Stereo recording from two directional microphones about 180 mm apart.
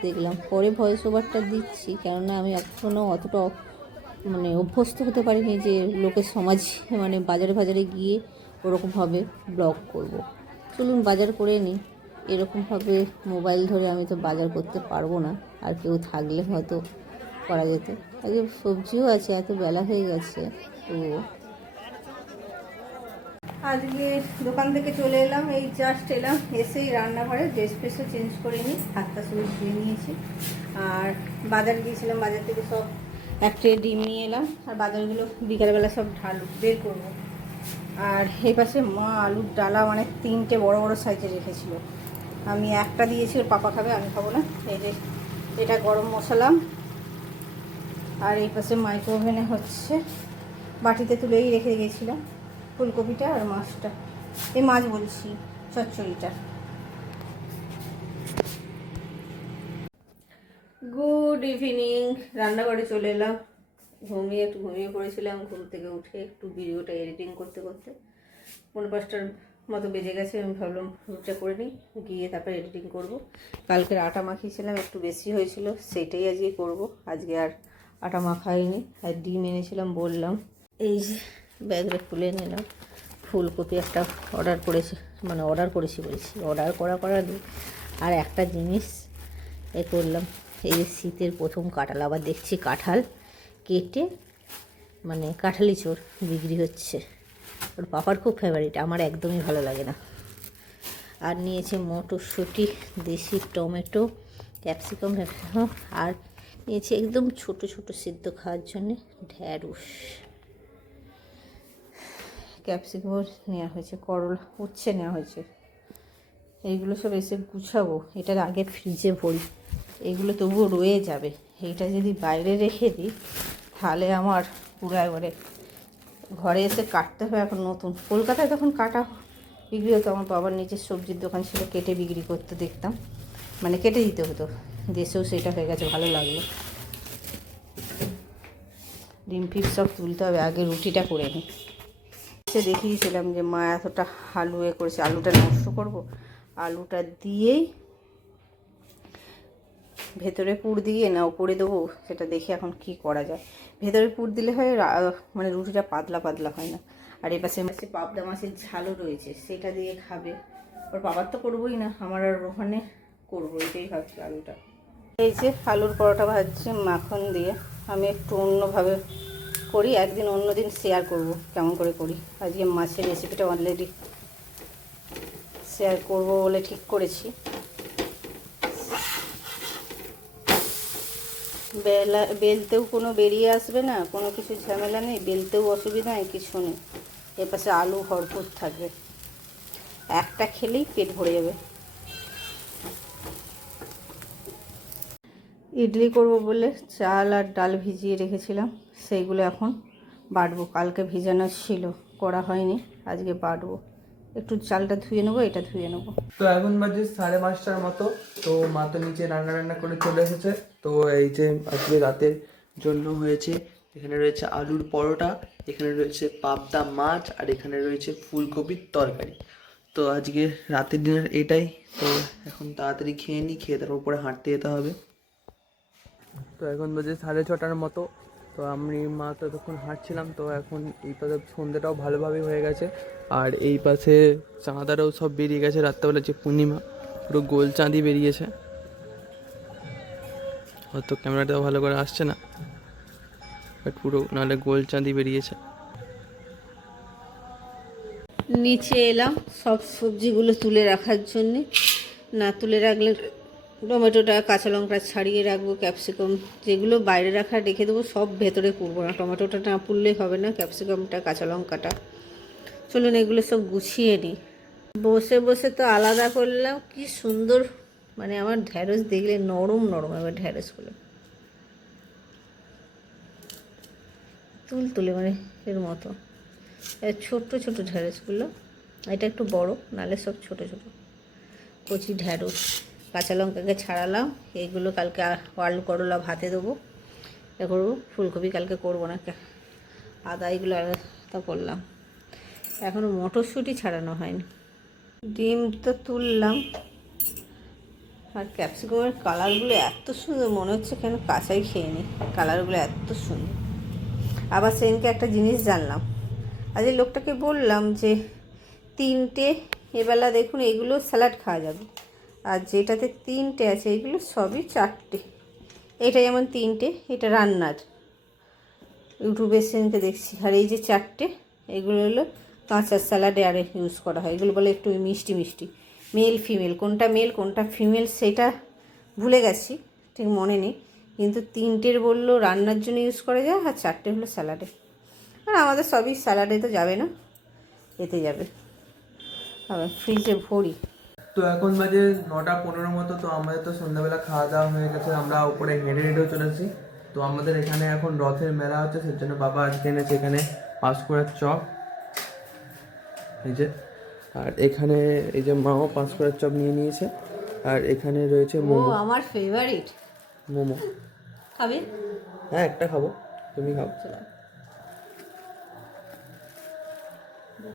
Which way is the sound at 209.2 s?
10° right (ahead or behind).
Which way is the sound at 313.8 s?
15° left (ahead or behind).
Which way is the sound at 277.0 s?
5° left (ahead or behind).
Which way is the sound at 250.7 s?
10° left (ahead or behind).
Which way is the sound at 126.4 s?
Centre (ahead or behind).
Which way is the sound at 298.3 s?
5° right (ahead or behind).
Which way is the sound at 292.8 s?
15° left (ahead or behind).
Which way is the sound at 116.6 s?
10° right (ahead or behind).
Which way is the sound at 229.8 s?
Centre (ahead or behind).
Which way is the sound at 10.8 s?
25° right (ahead or behind).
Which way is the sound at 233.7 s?
55° right (ahead or behind).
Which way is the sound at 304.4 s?
10° left (ahead or behind).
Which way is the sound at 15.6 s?
20° right (ahead or behind).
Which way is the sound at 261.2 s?
Centre (ahead or behind).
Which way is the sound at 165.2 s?
5° right (ahead or behind).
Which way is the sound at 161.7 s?
10° left (ahead or behind).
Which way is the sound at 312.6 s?
10° right (ahead or behind).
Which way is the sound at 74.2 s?
15° left (ahead or behind).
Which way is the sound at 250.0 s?
30° left (ahead or behind).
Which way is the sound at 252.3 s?
5° left (ahead or behind).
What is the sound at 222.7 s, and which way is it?
Speech, 5° right (ahead or behind).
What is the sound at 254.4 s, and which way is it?
Speech, centre (ahead or behind).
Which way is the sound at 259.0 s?
15° left (ahead or behind).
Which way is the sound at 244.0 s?
5° right (ahead or behind).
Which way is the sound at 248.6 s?
20° left (ahead or behind).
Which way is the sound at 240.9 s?
Centre (ahead or behind).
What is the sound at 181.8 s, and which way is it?
A woman's voice, 5° right (ahead or behind).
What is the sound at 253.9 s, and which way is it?
Speech, 25° left (ahead or behind).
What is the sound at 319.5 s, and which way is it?
A woman's voice, 15° left (ahead or behind).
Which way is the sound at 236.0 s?
25° right (ahead or behind).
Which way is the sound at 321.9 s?
10° left (ahead or behind).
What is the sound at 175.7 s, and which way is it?
A woman's voice, centre (ahead or behind).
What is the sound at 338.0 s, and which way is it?
A woman's voice, 10° left (ahead or behind).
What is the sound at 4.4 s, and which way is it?
A woman's voice, 25° right (ahead or behind).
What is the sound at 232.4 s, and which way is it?
Speech, 15° right (ahead or behind).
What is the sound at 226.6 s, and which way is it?
Speech, 10° left (ahead or behind).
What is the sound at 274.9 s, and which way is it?
Speech, 5° left (ahead or behind).